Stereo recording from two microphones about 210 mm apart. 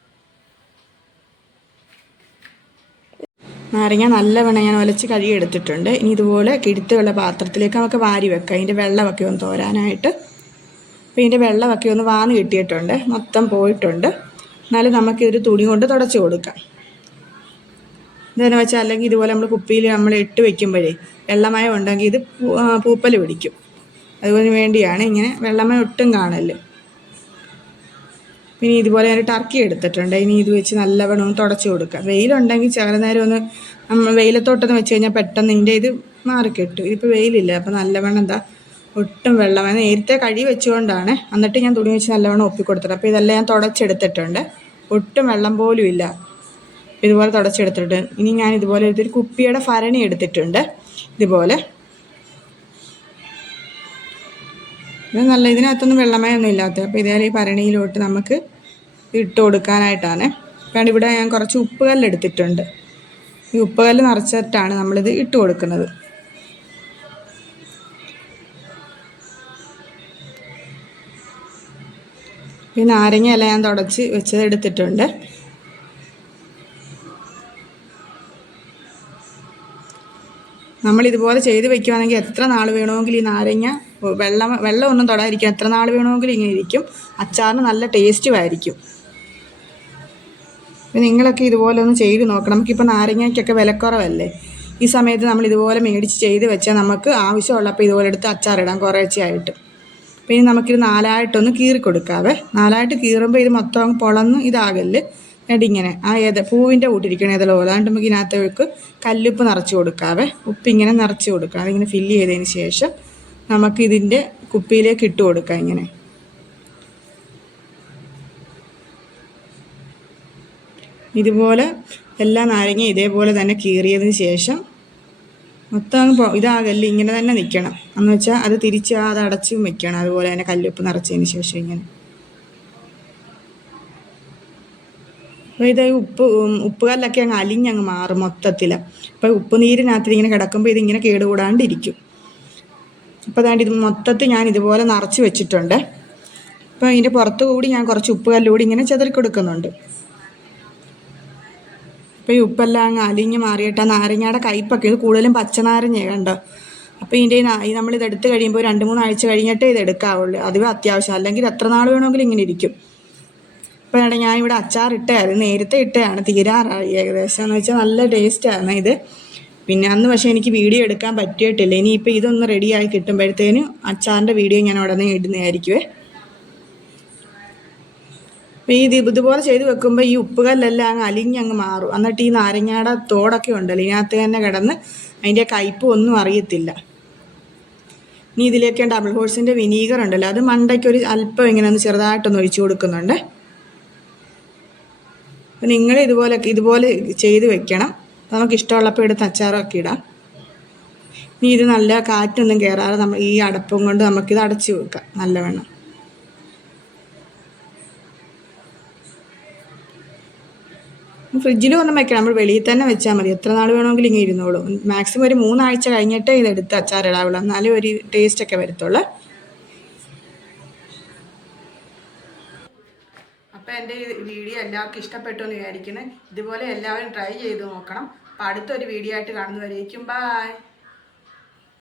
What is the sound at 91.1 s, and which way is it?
A woman's voice, centre (ahead or behind).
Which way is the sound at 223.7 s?
Centre (ahead or behind).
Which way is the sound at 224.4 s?
Centre (ahead or behind).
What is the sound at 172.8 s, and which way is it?
Speech, 60° right (ahead or behind).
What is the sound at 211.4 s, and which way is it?
A woman's voice, 5° left (ahead or behind).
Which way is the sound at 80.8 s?
5° left (ahead or behind).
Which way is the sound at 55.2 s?
5° left (ahead or behind).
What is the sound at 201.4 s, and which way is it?
Speech, 5° left (ahead or behind).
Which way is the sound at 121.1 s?
5° left (ahead or behind).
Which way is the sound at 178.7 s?
5° left (ahead or behind).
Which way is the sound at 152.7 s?
5° left (ahead or behind).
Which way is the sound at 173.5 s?
5° left (ahead or behind).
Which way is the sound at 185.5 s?
5° left (ahead or behind).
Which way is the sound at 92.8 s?
5° left (ahead or behind).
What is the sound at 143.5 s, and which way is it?
A woman's voice, 5° left (ahead or behind).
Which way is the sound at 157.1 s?
5° left (ahead or behind).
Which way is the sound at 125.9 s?
5° left (ahead or behind).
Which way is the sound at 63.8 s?
5° left (ahead or behind).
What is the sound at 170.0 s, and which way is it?
A man's voice, 5° left (ahead or behind).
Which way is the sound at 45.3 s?
5° left (ahead or behind).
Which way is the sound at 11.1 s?
5° left (ahead or behind).